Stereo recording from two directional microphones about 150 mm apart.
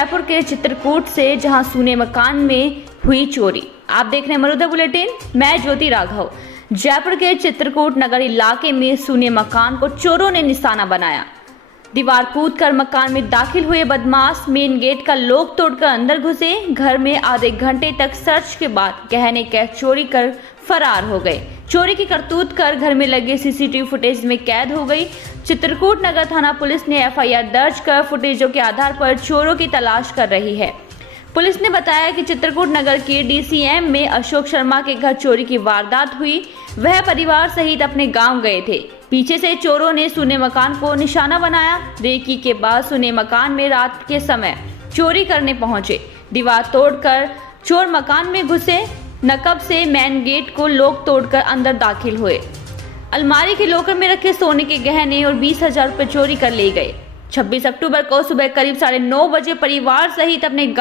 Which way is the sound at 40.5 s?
25° left (ahead or behind).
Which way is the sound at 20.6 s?
25° left (ahead or behind).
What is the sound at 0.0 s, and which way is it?
A woman's voice, 25° left (ahead or behind).